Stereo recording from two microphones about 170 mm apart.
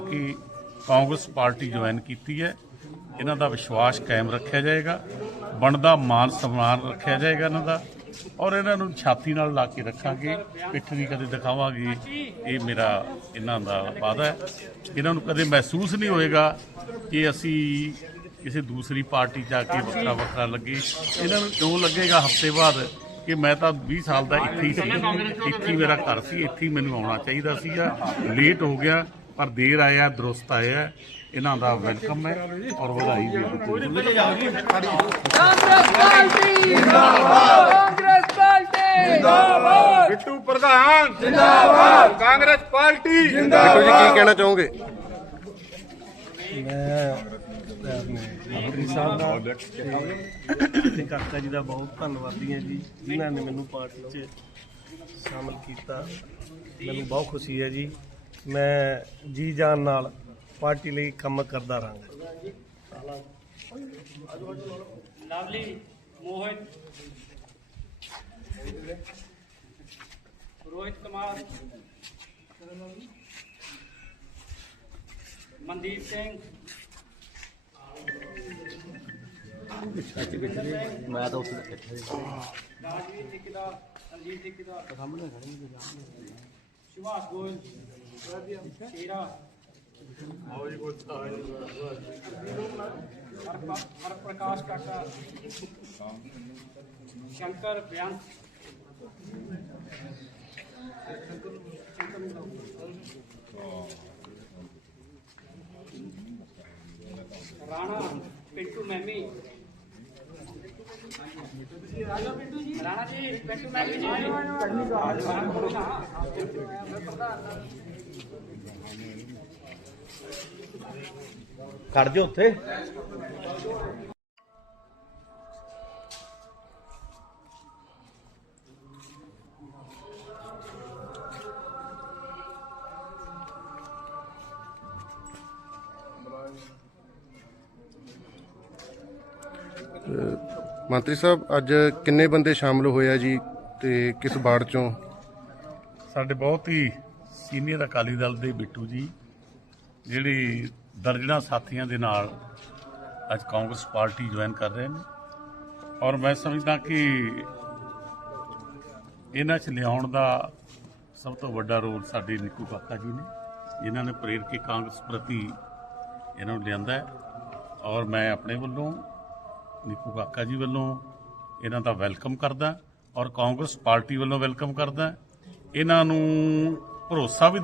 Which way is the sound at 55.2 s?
15° right (ahead or behind).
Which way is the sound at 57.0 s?
15° right (ahead or behind).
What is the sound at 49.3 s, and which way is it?
Speech, 75° left (ahead or behind).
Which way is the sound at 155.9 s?
5° right (ahead or behind).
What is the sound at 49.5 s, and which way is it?
A man's voice, 60° left (ahead or behind).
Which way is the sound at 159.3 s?
5° right (ahead or behind).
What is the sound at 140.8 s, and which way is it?
A man's voice, 5° right (ahead or behind).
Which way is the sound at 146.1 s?
15° right (ahead or behind).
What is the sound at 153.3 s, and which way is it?
A man's voice, 5° right (ahead or behind).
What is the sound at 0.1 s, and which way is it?
A man's voice, 5° right (ahead or behind).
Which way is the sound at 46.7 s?
10° right (ahead or behind).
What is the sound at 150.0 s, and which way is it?
A man's voice, 10° right (ahead or behind).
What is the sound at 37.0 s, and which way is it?
Speech, centre (ahead or behind).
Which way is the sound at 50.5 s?
10° right (ahead or behind).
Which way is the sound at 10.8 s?
5° left (ahead or behind).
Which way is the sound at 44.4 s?
5° right (ahead or behind).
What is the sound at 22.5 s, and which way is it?
A man's voice, 5° right (ahead or behind).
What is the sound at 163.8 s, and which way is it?
A man's voice, centre (ahead or behind).